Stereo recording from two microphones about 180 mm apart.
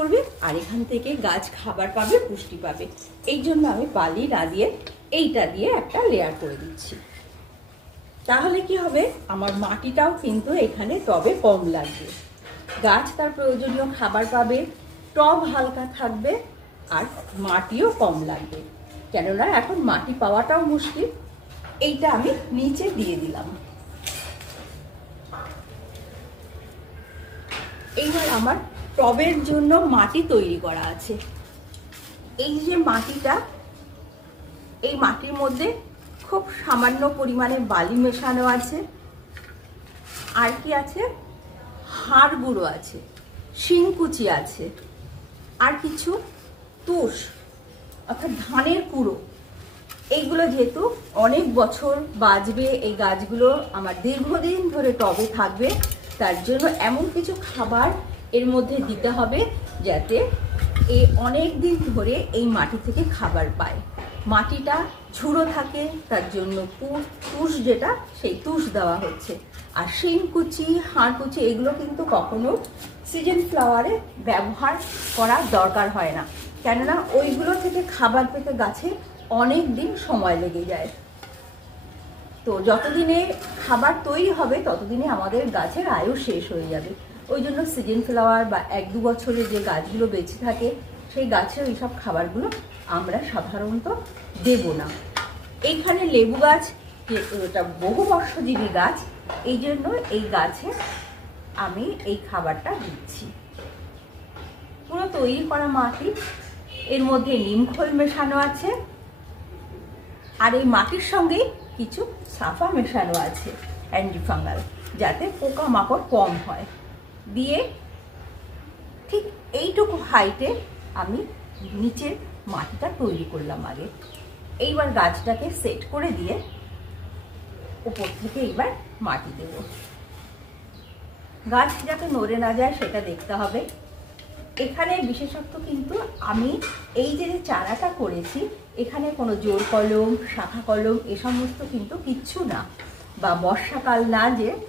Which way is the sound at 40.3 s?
20° right (ahead or behind).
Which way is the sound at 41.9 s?
25° right (ahead or behind).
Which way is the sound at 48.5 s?
20° right (ahead or behind).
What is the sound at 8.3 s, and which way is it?
A woman's voice, 30° right (ahead or behind).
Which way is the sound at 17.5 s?
30° right (ahead or behind).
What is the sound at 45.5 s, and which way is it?
A woman's voice, 20° right (ahead or behind).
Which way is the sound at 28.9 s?
40° right (ahead or behind).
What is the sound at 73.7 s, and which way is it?
A woman's voice, 15° right (ahead or behind).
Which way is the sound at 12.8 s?
25° right (ahead or behind).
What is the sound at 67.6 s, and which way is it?
A woman's voice, 20° right (ahead or behind).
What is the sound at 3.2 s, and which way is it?
A woman's voice, 30° right (ahead or behind).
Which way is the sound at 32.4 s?
20° right (ahead or behind).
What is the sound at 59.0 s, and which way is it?
A woman's voice, 25° right (ahead or behind).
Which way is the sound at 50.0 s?
15° right (ahead or behind).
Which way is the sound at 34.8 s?
20° right (ahead or behind).